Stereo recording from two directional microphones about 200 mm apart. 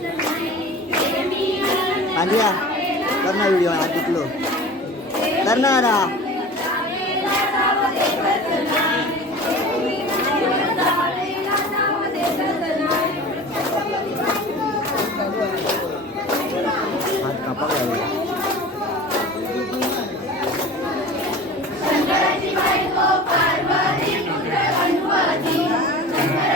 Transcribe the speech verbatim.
आलिया करना वीडियो आज देख लो करना रहा हाथ कापा गया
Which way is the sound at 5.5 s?
15° left (ahead or behind).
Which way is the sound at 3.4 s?
15° left (ahead or behind).